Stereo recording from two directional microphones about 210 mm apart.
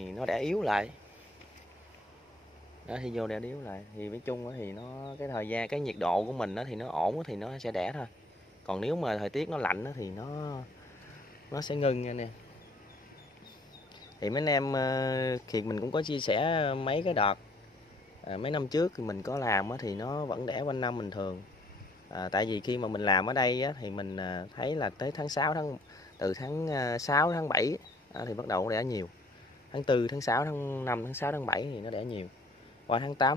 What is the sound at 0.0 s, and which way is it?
Speech, centre (ahead or behind).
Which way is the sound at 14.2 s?
20° left (ahead or behind).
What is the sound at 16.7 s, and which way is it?
Speech, 25° left (ahead or behind).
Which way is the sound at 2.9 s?
5° right (ahead or behind).